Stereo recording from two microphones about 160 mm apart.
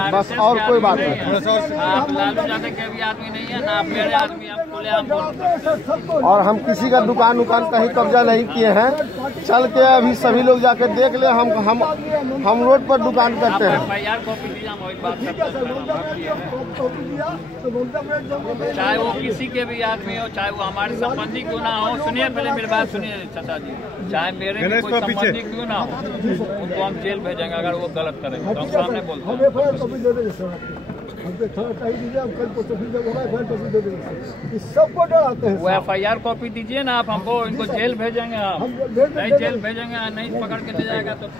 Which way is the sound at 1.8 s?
5° left (ahead or behind).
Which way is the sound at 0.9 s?
5° left (ahead or behind).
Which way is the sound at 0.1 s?
10° right (ahead or behind).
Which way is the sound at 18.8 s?
Centre (ahead or behind).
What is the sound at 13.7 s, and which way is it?
Speech, centre (ahead or behind).